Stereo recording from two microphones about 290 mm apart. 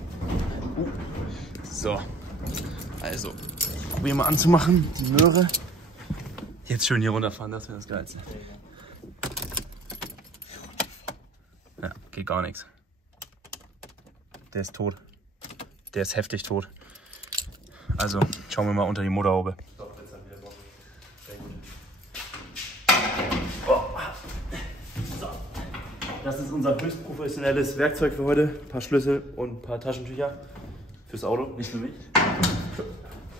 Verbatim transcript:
So, also, probieren wir anzumachen, die Möhre. Jetzt schön hier runterfahren, das wäre das Geilste. Ja, geht gar nichts. Der ist tot. Der ist heftig tot. Also, schauen wir mal unter die Motorhaube. Das ist unser höchst professionelles Werkzeug für heute. Ein paar Schlüssel und ein paar Taschentücher fürs Auto, nicht für mich.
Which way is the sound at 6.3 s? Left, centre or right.
Centre.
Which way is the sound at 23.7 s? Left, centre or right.
Centre.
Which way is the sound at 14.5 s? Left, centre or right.
Centre.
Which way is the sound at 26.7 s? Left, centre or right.
Centre.